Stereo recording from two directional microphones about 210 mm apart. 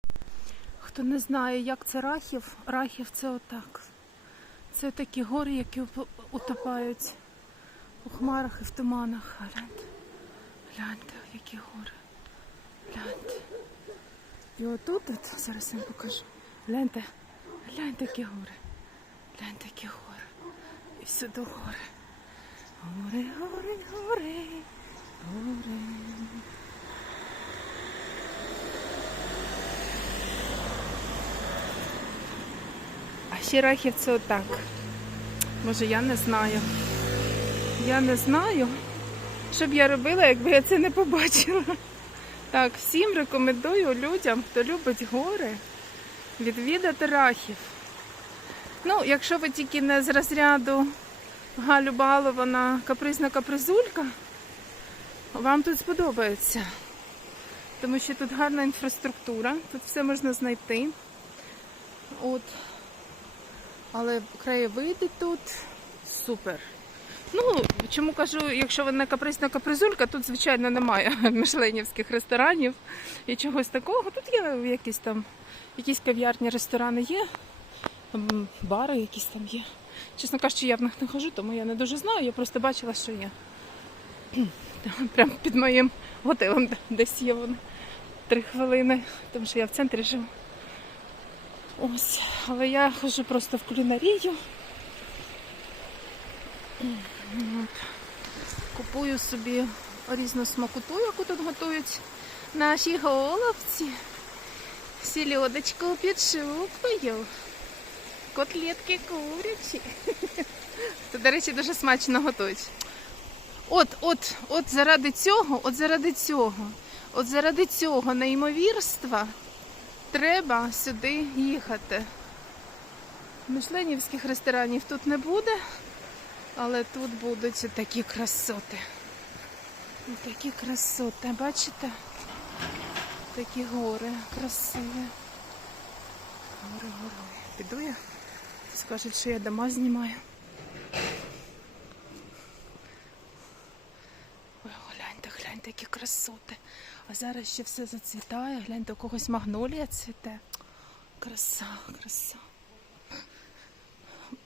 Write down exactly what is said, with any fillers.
Хто не знає, як це Рахів, Рахів це отак. Це такі гори, які утопають у хмарах і в туманах. Гляньте, гляньте, які гори. Гляньте. І отут, от, зараз я вам покажу. Гляньте, гляньте, які гори. Гляньте, які гори. І всюди гори. Гори, гори, гори, гори. А ще Рахів це отак. Може, я не знаю. Я не знаю, що б я робила, якби я це не побачила. Так, всім рекомендую людям, хто любить гори, відвідати Рахів. Ну, якщо ви тільки не з розряду Галю Балована капризна капризулька, вам тут сподобається. Тому що тут гарна інфраструктура, тут все можна знайти. От. Але краєвиди тут супер. Ну, чому кажу, якщо ви не капризна капризулька, тут, звичайно, немає мішленівських ресторанів і чогось такого. Тут є якісь там, якісь кав'ярні, ресторани є, бари якісь там є. Чесно кажучи, я в них не хожу, тому я не дуже знаю, я просто бачила, що є. Прямо під моїм готелем десь є вони. Три хвилини, тому що я в центрі живу. Ось, але я хожу просто в кулінарію. От. Купую собі різну смакоту, яку тут готують наші голубці. Сільодочку під шубою. Котлетки курячі. Це, до речі, дуже смачно готують. От, от, от заради цього, от заради цього, от заради цього неймовірства треба сюди їхати. Мішленівських ресторанів тут не буде, але тут будуть такі красоти. Такі красоти, бачите? Такі гори красиві. Гори, гори. Піду я? Скажуть, що я дома знімаю. Ой, гляньте, гляньте, які красоти. А зараз ще все зацвітає. Гляньте, у когось магнолія цвіте. Краса, краса.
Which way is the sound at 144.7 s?
5° left (ahead or behind).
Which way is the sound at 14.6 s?
15° left (ahead or behind).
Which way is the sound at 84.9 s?
15° left (ahead or behind).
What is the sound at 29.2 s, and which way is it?
Vehicle, 50° left (ahead or behind).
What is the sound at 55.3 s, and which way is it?
Speech, centre (ahead or behind).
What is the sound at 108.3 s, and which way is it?
Speech, 10° right (ahead or behind).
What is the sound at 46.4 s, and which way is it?
Speech, 5° right (ahead or behind).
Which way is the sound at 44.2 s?
5° left (ahead or behind).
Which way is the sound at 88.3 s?
5° left (ahead or behind).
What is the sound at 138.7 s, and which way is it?
Speech, 20° right (ahead or behind).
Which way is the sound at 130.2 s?
25° right (ahead or behind).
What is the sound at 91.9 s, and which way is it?
Speech, 25° left (ahead or behind).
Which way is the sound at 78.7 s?
25° left (ahead or behind).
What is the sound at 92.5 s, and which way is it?
Speech, 10° left (ahead or behind).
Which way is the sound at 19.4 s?
Centre (ahead or behind).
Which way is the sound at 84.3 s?
35° left (ahead or behind).